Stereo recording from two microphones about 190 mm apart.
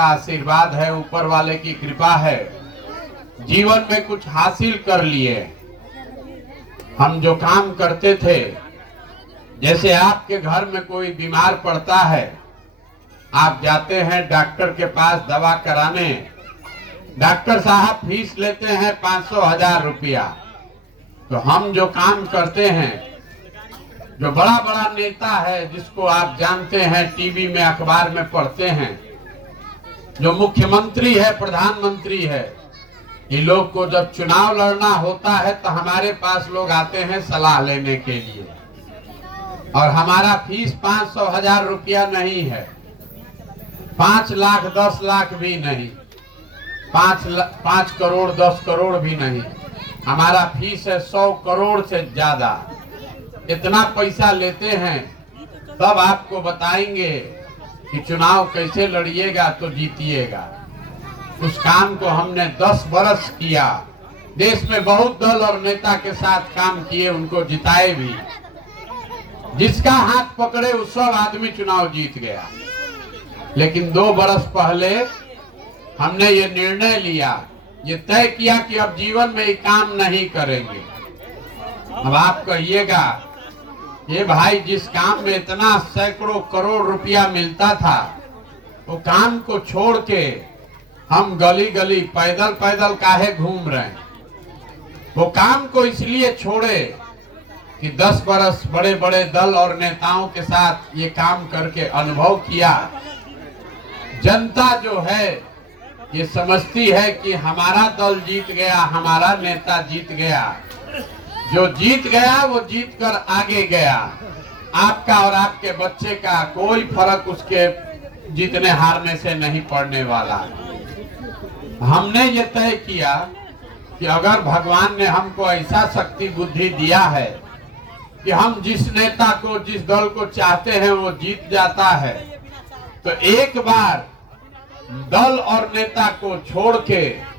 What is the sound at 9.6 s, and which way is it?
Speech, 20° left (ahead or behind).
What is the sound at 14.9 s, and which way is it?
Speech, 20° left (ahead or behind).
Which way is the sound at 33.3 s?
20° left (ahead or behind).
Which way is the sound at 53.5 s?
20° left (ahead or behind).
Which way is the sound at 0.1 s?
20° left (ahead or behind).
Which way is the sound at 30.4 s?
20° left (ahead or behind).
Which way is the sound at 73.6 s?
20° left (ahead or behind).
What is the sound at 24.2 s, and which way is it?
Speech, 20° left (ahead or behind).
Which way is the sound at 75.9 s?
20° left (ahead or behind).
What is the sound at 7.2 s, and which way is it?
Speech, 20° left (ahead or behind).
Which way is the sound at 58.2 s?
20° left (ahead or behind).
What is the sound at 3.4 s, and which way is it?
Speech, 20° left (ahead or behind).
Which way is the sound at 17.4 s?
20° left (ahead or behind).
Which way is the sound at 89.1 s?
20° left (ahead or behind).